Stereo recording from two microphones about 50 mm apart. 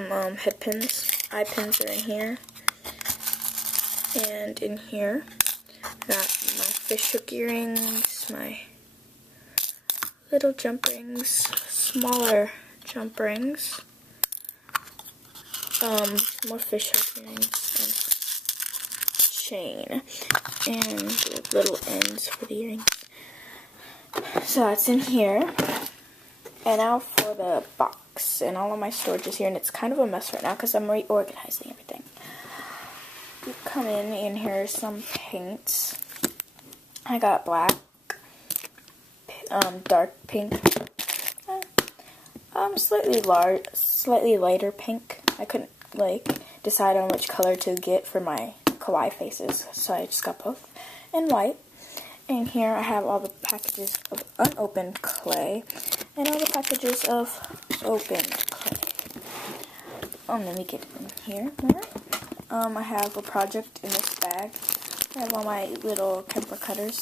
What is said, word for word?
Um, head pins, eye pins are in here, and in here I got my fish hook earrings, my little jump rings, smaller jump rings, um, more fish hook earrings, and chain, and little ends for the earrings. So that's in here. And now for the box, and all of my storage is here, and it's kind of a mess right now because I'm reorganizing everything. You come in, and here's some paints. I got black, um, dark pink, um, slightly large, slightly lighter pink. I couldn't like decide on which color to get for my kawaii faces, so I just got both, and white. And here I have all the packages of unopened clay and all the packages of opened clay. Um, let me get in here more. Um, I have a project in this bag. I have all my little Kemper cutters.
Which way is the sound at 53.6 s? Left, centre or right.
Centre.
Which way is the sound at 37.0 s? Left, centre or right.
Centre.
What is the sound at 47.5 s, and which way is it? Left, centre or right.
Speech, centre.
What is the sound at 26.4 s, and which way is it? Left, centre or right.
Speech, centre.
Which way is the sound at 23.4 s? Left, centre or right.
Left.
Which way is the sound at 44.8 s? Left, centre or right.
Centre.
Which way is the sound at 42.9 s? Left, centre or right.
Centre.